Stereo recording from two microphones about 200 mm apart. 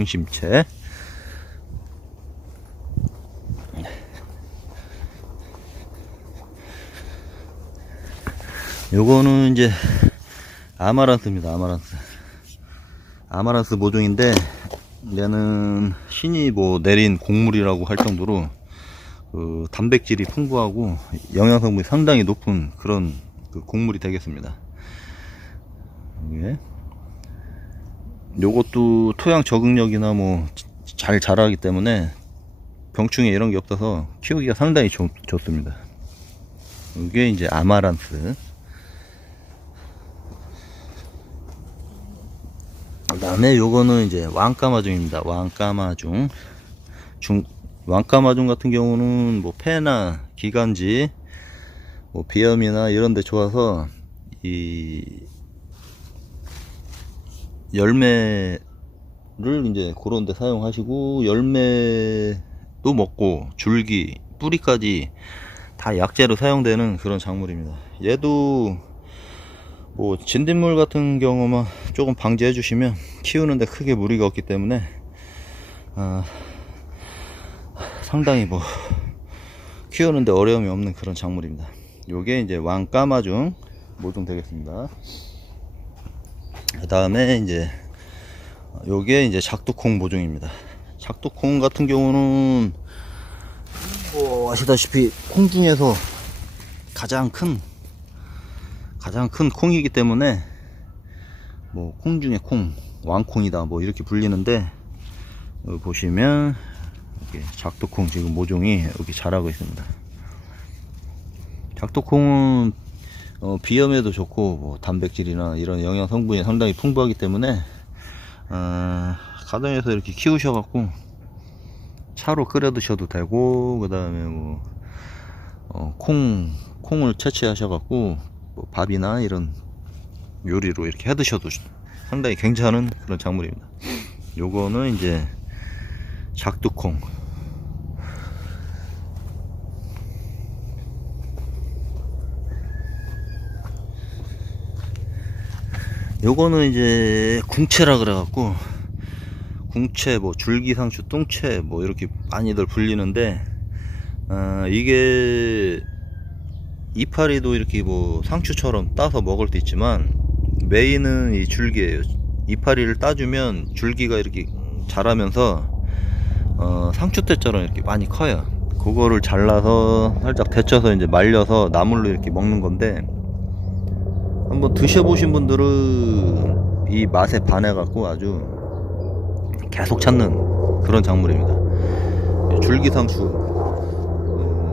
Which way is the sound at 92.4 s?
Centre (ahead or behind).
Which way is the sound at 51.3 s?
15° left (ahead or behind).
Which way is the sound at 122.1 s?
5° left (ahead or behind).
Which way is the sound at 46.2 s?
Centre (ahead or behind).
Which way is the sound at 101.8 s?
20° left (ahead or behind).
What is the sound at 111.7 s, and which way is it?
Speech, 5° left (ahead or behind).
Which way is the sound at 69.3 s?
5° right (ahead or behind).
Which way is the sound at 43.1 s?
5° left (ahead or behind).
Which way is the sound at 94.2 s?
15° right (ahead or behind).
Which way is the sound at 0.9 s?
15° right (ahead or behind).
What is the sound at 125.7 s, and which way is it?
Speech, 20° left (ahead or behind).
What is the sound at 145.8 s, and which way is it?
Speech, 10° left (ahead or behind).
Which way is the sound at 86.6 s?
5° left (ahead or behind).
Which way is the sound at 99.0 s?
Centre (ahead or behind).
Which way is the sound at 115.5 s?
25° left (ahead or behind).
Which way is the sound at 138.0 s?
15° left (ahead or behind).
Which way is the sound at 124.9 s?
Centre (ahead or behind).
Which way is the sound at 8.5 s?
10° left (ahead or behind).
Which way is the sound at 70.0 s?
10° right (ahead or behind).